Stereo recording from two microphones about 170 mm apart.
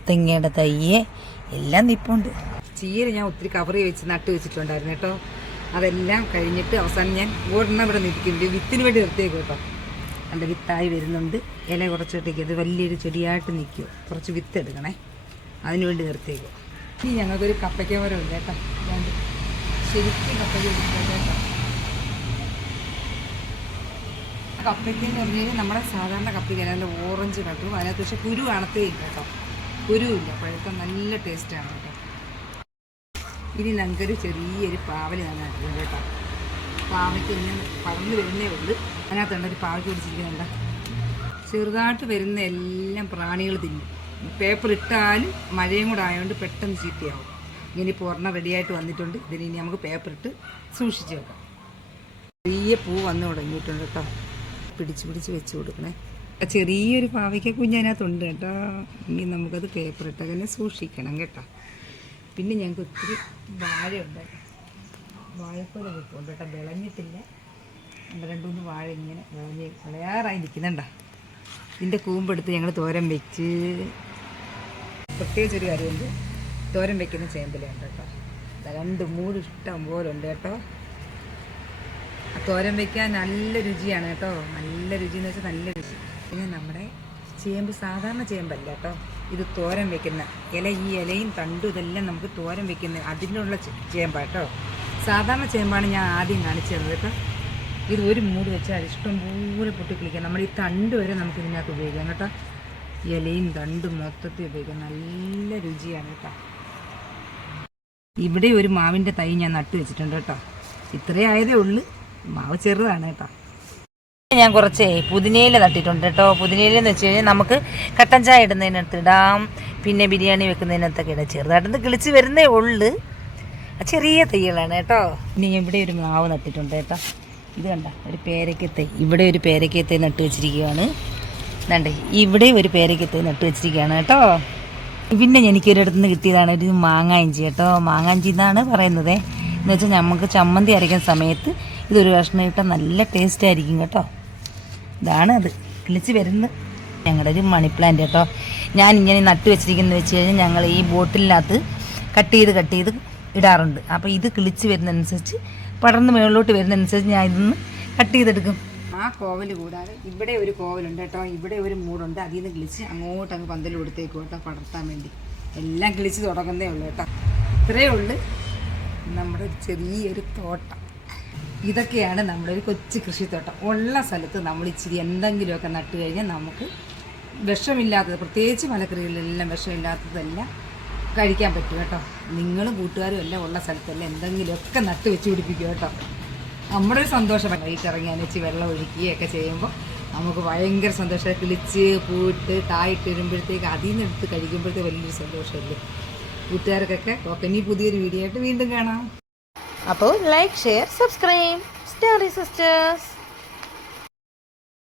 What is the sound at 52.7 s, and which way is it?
Speech, 15° left (ahead or behind).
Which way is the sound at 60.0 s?
25° left (ahead or behind).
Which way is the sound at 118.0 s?
Centre (ahead or behind).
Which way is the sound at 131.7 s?
15° right (ahead or behind).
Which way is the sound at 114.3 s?
25° right (ahead or behind).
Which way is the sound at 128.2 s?
60° right (ahead or behind).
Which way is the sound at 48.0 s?
10° right (ahead or behind).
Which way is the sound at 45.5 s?
5° right (ahead or behind).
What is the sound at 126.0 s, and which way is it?
Speech, 45° right (ahead or behind).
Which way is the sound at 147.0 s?
30° left (ahead or behind).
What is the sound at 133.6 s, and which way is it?
Speech, 25° right (ahead or behind).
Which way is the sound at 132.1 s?
35° right (ahead or behind).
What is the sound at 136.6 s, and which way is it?
Speech, 35° right (ahead or behind).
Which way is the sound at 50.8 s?
5° right (ahead or behind).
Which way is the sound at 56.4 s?
45° left (ahead or behind).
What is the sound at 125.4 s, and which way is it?
Speech, 70° right (ahead or behind).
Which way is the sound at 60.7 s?
Centre (ahead or behind).